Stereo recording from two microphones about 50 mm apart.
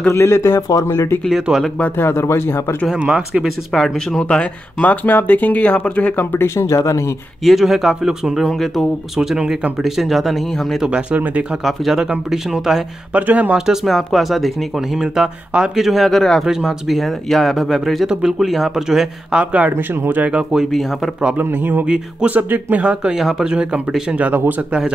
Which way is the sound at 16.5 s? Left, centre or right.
Centre.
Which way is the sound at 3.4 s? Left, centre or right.
Centre.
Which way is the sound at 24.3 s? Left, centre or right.
Right.